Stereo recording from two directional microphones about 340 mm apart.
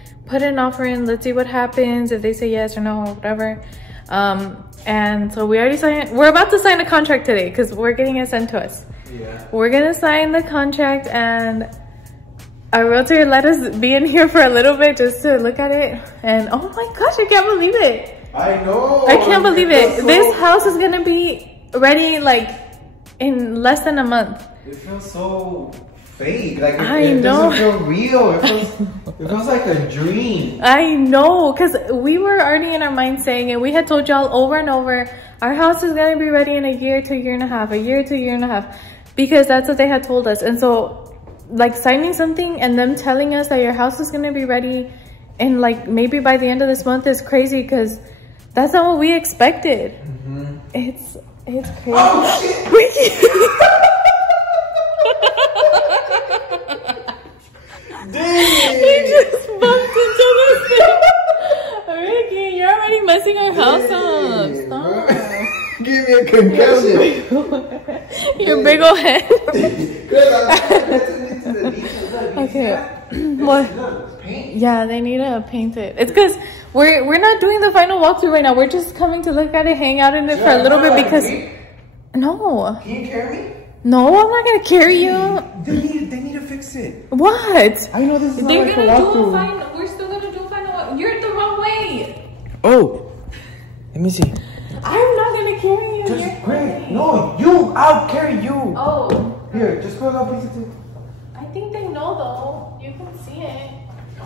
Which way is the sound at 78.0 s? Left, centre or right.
Centre.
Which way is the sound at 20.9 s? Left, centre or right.
Centre.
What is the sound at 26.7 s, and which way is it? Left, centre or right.
A woman's voice, centre.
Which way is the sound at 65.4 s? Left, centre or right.
Left.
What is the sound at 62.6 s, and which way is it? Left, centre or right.
A woman's voice, centre.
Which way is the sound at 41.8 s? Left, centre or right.
Centre.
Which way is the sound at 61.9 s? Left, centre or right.
Centre.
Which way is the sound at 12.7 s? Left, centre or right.
Centre.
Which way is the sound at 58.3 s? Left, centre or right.
Centre.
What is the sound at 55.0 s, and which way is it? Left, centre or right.
Snicker, centre.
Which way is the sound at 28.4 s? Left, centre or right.
Centre.